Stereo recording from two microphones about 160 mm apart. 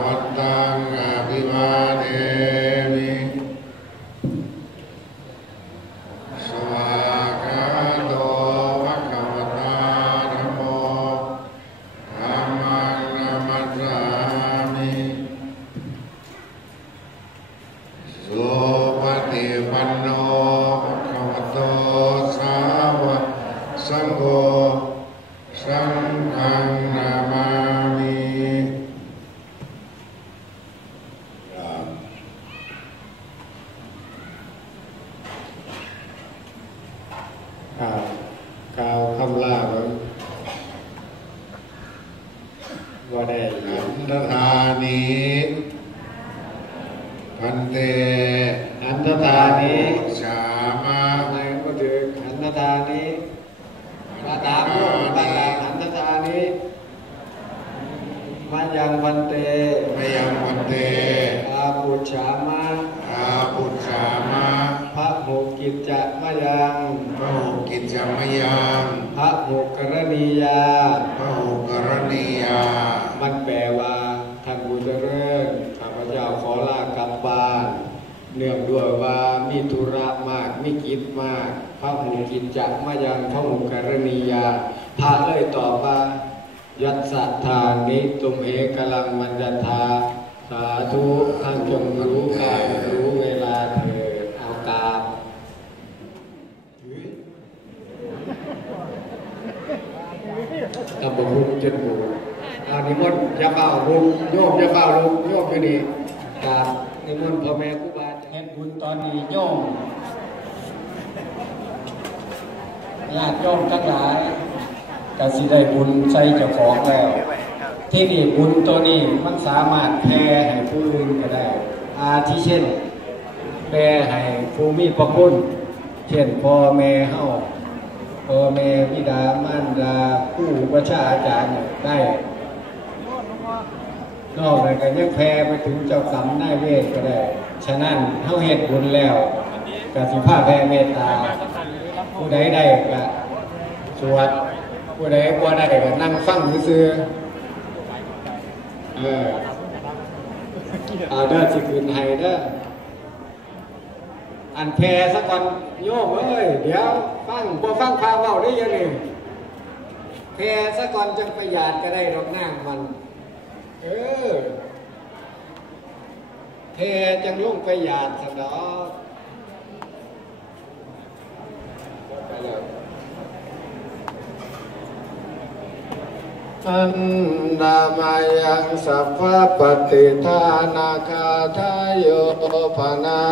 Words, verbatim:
ที่นี่บุญตัวนี้มันสามารถแผ่ให้ผู้อื่นก็ได้อาทิเช่นแผ่ให้ผู้มีพระคุณเช่นพ่อแม่เฮาพ่อแม่บิดามารดาผู้ประชาอาจารย์ได้นอกจากนั้นยังแผ่ไปถึงเจ้ากรรมนายเวรก็ได้ฉะนั้นเฮาเฮ็ดบุญแล้วก็สิพาแผ่เมตตาผู้ใดได้ก็สวดผู้ใดบ่ได้ก็นั่งฟังซื่อเออเอาเด้อสิคืนให้เด้ออันแพ้สักวันโยมเอ้ยเดี๋ยวฟังพอฟังพาเว้าได้ยังไงแพ้สักวันจังประหยัดก็ได้ดอกนางมันเออแพ้จังลงประหยัดสักดอกอันดามายังสัพพะปฏิทานาคาทายโยภนา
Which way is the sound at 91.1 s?
35° left (ahead or behind).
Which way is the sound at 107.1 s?
70° left (ahead or behind).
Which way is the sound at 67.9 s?
40° left (ahead or behind).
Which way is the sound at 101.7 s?
65° left (ahead or behind).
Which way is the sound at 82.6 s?
40° left (ahead or behind).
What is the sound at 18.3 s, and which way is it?
Mantra, 70° left (ahead or behind).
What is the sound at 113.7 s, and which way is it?
Speech, 20° right (ahead or behind).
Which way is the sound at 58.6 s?
55° left (ahead or behind).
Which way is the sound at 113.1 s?
25° right (ahead or behind).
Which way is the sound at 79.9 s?
40° left (ahead or behind).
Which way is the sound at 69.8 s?
45° left (ahead or behind).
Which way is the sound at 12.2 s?
70° left (ahead or behind).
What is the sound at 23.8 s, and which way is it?
Mantra, 70° left (ahead or behind).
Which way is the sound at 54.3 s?
50° left (ahead or behind).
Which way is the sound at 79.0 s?
40° left (ahead or behind).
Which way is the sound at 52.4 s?
55° left (ahead or behind).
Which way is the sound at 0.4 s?
60° left (ahead or behind).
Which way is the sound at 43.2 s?
60° left (ahead or behind).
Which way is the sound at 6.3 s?
65° left (ahead or behind).